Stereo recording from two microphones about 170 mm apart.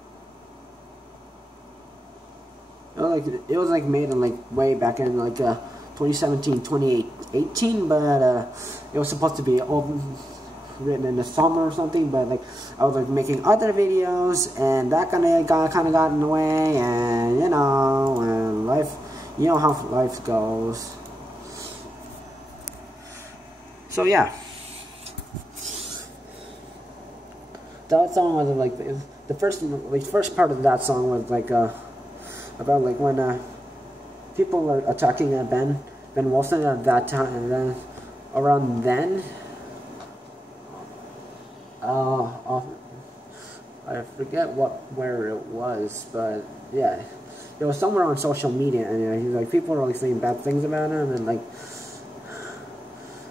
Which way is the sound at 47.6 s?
15° right (ahead or behind).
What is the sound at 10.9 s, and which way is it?
Speech, 25° right (ahead or behind).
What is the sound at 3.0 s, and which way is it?
Speech, 20° right (ahead or behind).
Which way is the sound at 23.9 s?
15° right (ahead or behind).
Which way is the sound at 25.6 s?
45° right (ahead or behind).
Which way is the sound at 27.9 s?
20° right (ahead or behind).